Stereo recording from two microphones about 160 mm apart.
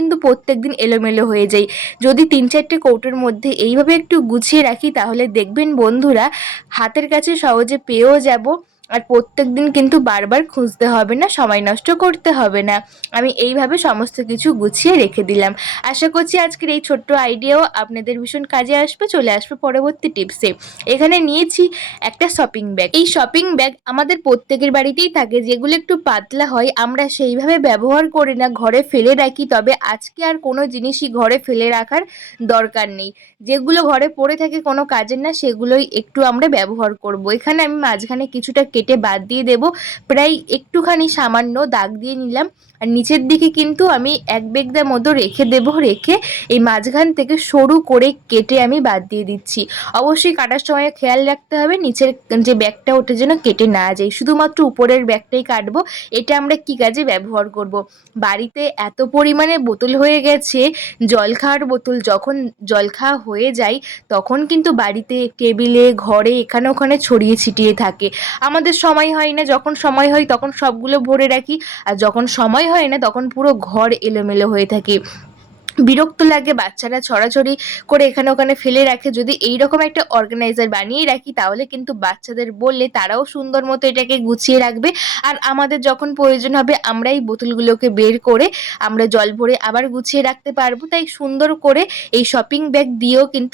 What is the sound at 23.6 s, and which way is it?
A woman's voice, 25° right (ahead or behind).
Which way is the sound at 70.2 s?
15° right (ahead or behind).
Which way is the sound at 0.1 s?
20° right (ahead or behind).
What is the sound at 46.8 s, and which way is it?
A woman's voice, 20° right (ahead or behind).